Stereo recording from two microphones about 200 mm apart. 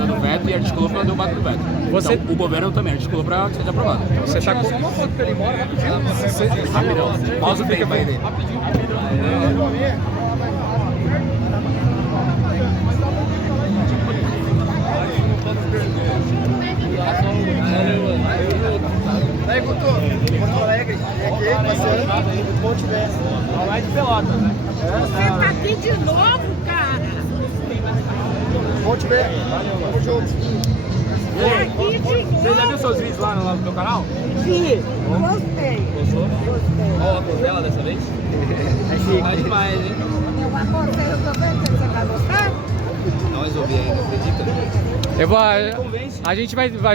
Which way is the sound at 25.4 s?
55° left (ahead or behind).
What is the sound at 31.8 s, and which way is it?
Speech, 55° left (ahead or behind).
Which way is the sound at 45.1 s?
60° right (ahead or behind).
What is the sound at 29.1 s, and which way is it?
Speech, 35° right (ahead or behind).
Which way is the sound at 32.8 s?
10° right (ahead or behind).